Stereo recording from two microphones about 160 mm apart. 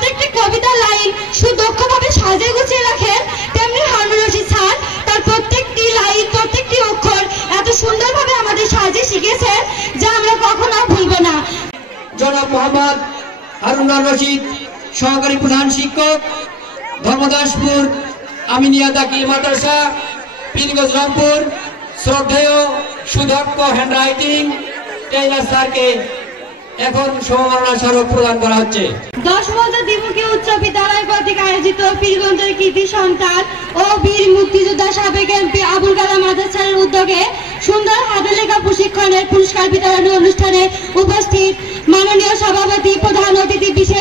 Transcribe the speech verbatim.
প্রত্যেকটা কবিতার লাইন সুদক্ষভাবে সাজিয়ে গুছিয়ে রাখেন, তেমনি হারুন রশিদ স্যার তার প্রত্যেকটি লাইন প্রত্যেকটি অক্ষর এত সুন্দরভাবে আমাদের সাজিয়ে শিখেছেন যা আমরা কখনো ভুলব না। জনাব মোহাম্মদ হারুন রশিদ, সহকারী প্রধান শিক্ষক, ধর্মদাসপুর আমিনিয়া দাখিল মাদ্রাসা, পীরগঞ্জ রামপুর। শ্রদ্ধেয় সুদক্ষ হ্যান্ডরাইটিং টেইলার স্যারকে এখন সম্মাননা স্মারক প্রদান করা হচ্ছে। দশ বছর দ্বিমুখী উচ্চ বিদ্যালয় কর্তৃক আয়োজিত পীরগঞ্জের কৃতি সন্তান ও বীর মুক্তিযোদ্ধা সাবেক এমপি আবুল কালাম আজাদ স্যারের উদ্যোগে সুন্দর হাতে লেখা প্রশিক্ষণের পুরস্কার বিতরণী অনুষ্ঠানে উপস্থিত মাননীয় সভাপতি, প্রধান অতিথি, বিশেষ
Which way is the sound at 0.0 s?
30° left (ahead or behind).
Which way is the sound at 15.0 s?
25° left (ahead or behind).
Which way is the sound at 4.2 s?
35° left (ahead or behind).